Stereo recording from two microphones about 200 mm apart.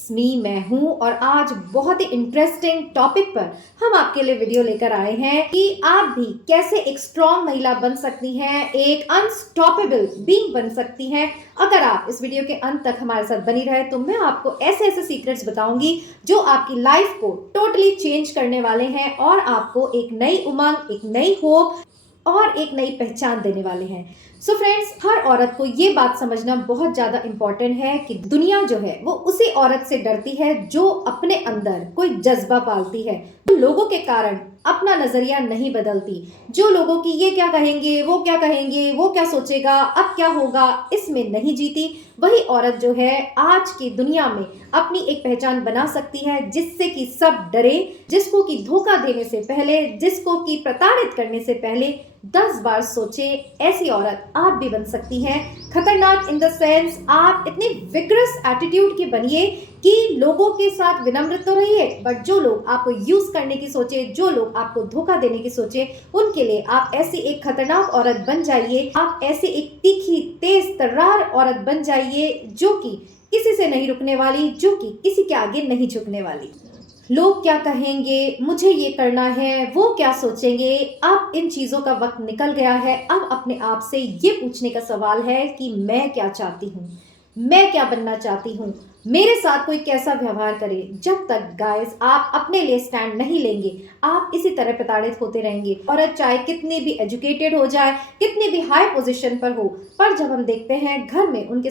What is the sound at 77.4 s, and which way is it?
A woman's voice, 15° right (ahead or behind).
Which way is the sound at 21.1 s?
15° right (ahead or behind).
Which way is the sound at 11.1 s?
15° right (ahead or behind).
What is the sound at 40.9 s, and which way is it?
A woman's voice, 15° right (ahead or behind).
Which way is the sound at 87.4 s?
15° right (ahead or behind).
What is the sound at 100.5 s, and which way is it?
A woman's voice, 15° right (ahead or behind).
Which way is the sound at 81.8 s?
15° right (ahead or behind).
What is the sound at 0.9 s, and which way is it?
A woman's voice, 15° right (ahead or behind).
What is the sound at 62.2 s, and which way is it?
A woman's voice, 15° right (ahead or behind).